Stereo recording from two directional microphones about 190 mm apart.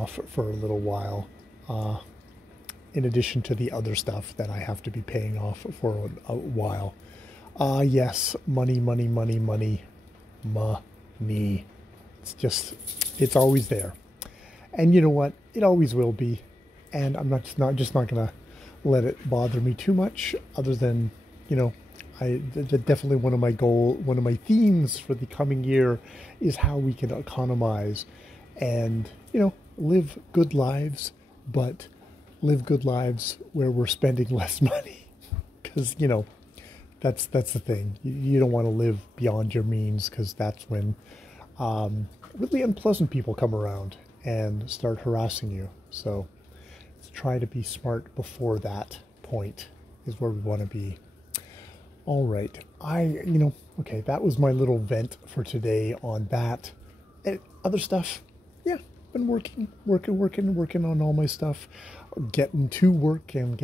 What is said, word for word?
for, for a little while, uh, in addition to the other stuff that I have to be paying off for a, a while. Ah, uh, yes, money, money, money, money, money. It's just, it's always there. And you know what? It always will be. And I'm not just not, just not going to let it bother me too much, other than, you know, I definitely one of my goal, one of my themes for the coming year is how we can economize and, you know, live good lives, but live good lives where we're spending less money. Because, you know, that's that's the thing. You, you don't want to live beyond your means, because that's when um, really unpleasant people come around and start harassing you. So let's try to be smart before that point is where we want to be. All right. I, you know, okay, that was my little vent for today on that. And other stuff, yeah, been working, working, working, working on all my stuff, getting to work and getting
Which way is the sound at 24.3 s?
Centre (ahead or behind).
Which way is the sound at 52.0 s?
25° left (ahead or behind).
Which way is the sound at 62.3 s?
10° left (ahead or behind).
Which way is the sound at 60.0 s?
5° left (ahead or behind).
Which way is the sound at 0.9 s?
10° right (ahead or behind).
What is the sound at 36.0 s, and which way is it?
Speech, 15° left (ahead or behind).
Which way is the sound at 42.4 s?
5° right (ahead or behind).